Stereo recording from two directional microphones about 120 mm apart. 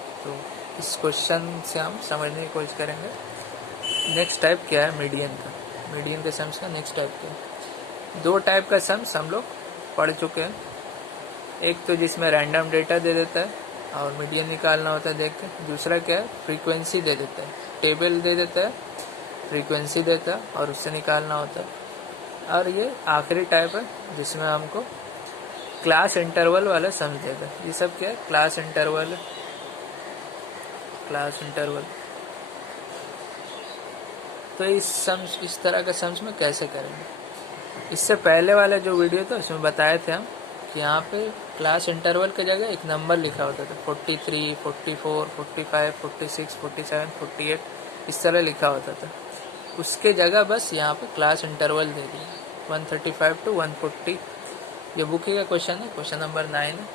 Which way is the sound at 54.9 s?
40° right (ahead or behind).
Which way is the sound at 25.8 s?
20° right (ahead or behind).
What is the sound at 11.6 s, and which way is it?
Speech, 20° right (ahead or behind).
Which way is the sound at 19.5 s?
25° right (ahead or behind).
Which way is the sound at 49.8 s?
20° right (ahead or behind).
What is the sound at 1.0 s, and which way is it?
Speech, 25° right (ahead or behind).